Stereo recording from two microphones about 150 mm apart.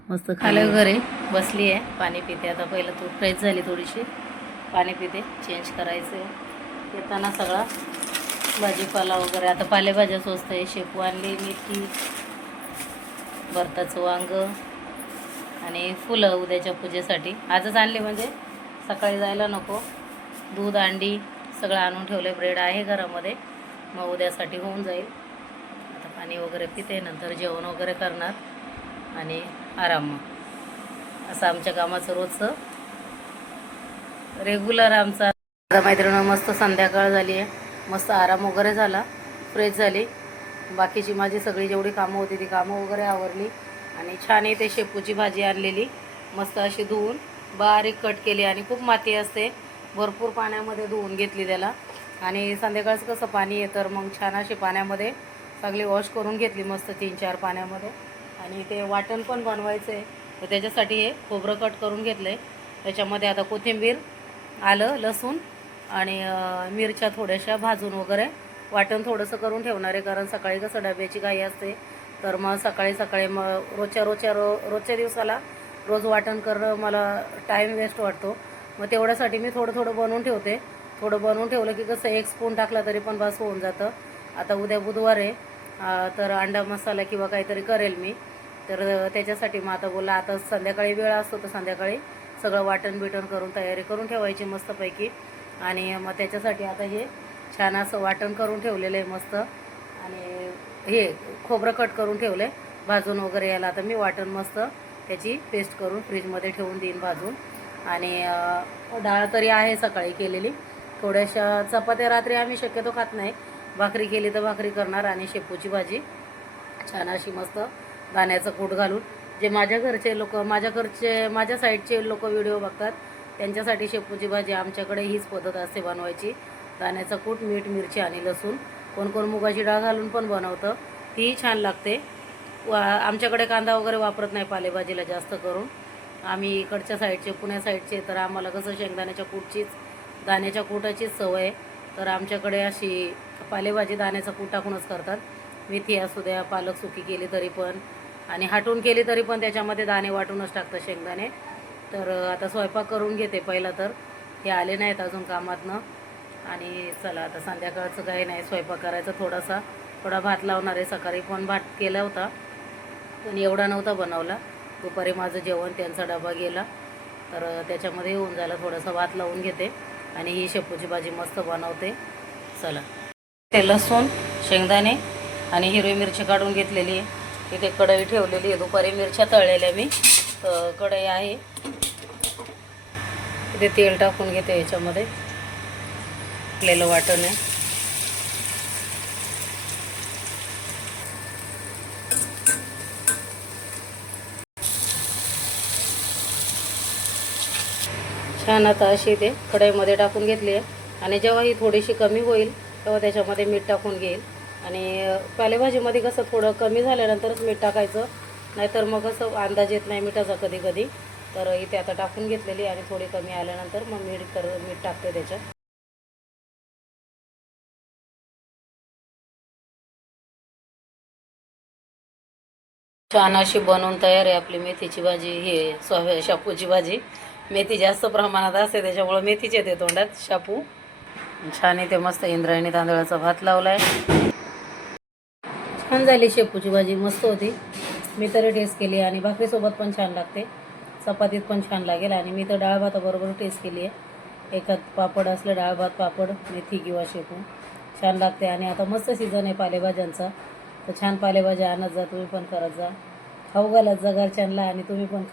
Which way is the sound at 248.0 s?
15° left (ahead or behind).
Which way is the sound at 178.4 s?
25° left (ahead or behind).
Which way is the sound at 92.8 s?
15° left (ahead or behind).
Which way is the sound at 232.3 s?
5° left (ahead or behind).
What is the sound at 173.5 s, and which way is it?
A woman's voice, centre (ahead or behind).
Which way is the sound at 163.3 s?
25° left (ahead or behind).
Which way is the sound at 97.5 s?
20° left (ahead or behind).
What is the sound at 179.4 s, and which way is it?
Speech, 10° left (ahead or behind).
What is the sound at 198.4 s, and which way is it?
Speech, 5° left (ahead or behind).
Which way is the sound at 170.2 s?
20° left (ahead or behind).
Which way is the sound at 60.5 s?
5° right (ahead or behind).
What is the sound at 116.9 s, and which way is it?
A woman's voice, 20° left (ahead or behind).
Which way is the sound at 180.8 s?
Centre (ahead or behind).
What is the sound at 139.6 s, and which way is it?
Speech, 20° left (ahead or behind).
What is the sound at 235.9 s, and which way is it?
A woman's voice, 15° left (ahead or behind).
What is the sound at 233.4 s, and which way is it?
Speech, 20° right (ahead or behind).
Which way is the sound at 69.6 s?
15° left (ahead or behind).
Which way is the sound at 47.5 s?
5° right (ahead or behind).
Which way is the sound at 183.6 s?
Centre (ahead or behind).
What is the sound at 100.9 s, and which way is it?
A woman's voice, 20° left (ahead or behind).